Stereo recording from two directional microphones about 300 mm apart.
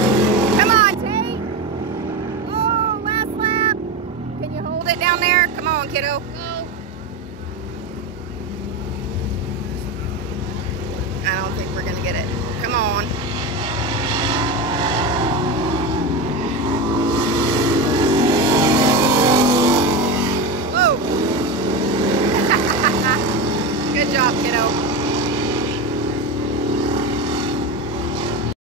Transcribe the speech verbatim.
Come on, Tate. Oh, last lap. Can you hold it down there? Come on, kiddo. Go. I don't think we're going to get it. Come on. Whoa. Good job, kiddo.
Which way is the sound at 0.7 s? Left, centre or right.
Centre.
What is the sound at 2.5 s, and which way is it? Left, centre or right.
Vehicle, centre.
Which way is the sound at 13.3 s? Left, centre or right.
Centre.